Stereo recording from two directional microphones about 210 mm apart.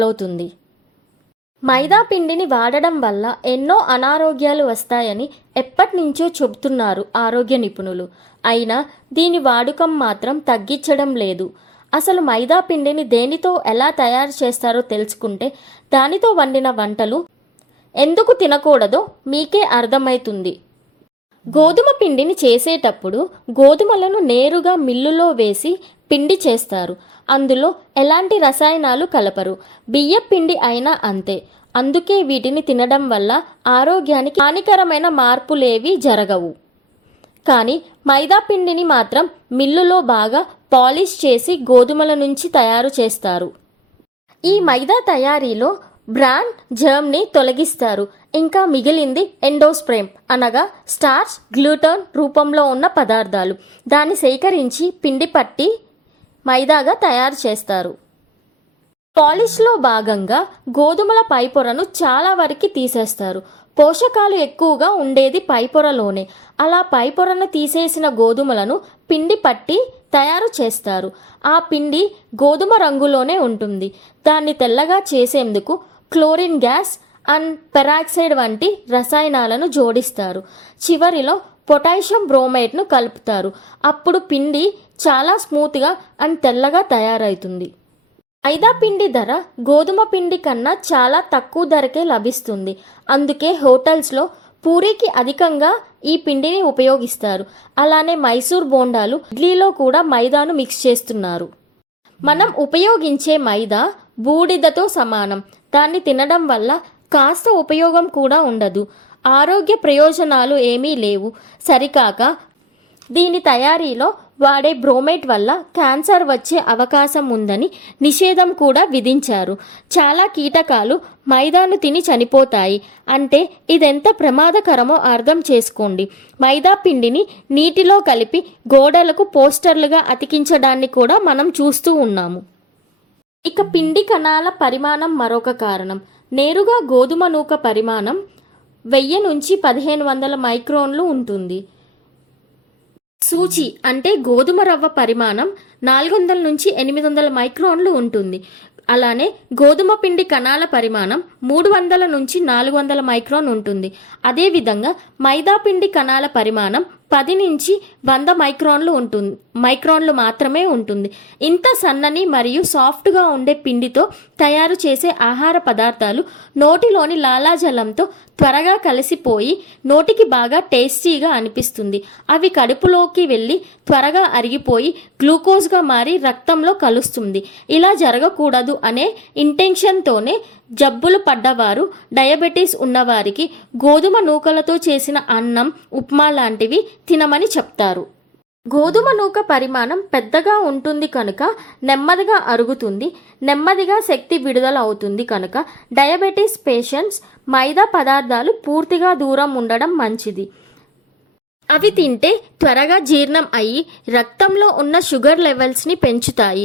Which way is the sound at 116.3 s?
35° left (ahead or behind).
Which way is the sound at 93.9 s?
20° left (ahead or behind).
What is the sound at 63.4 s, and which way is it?
A woman's voice, 35° left (ahead or behind).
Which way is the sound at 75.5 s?
35° left (ahead or behind).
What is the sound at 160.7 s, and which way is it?
A woman's voice, 40° left (ahead or behind).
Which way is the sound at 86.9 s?
15° left (ahead or behind).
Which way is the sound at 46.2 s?
15° left (ahead or behind).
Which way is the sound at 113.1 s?
10° left (ahead or behind).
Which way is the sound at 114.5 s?
30° left (ahead or behind).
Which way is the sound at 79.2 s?
15° left (ahead or behind).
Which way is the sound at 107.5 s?
40° left (ahead or behind).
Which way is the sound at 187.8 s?
15° left (ahead or behind).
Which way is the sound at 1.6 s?
20° left (ahead or behind).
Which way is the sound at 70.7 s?
30° left (ahead or behind).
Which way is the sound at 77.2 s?
25° left (ahead or behind).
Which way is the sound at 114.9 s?
35° left (ahead or behind).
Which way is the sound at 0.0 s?
20° left (ahead or behind).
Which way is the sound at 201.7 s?
50° left (ahead or behind).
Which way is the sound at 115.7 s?
10° left (ahead or behind).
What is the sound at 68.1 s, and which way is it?
A woman's voice, 35° left (ahead or behind).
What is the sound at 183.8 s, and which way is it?
A woman's voice, 35° left (ahead or behind).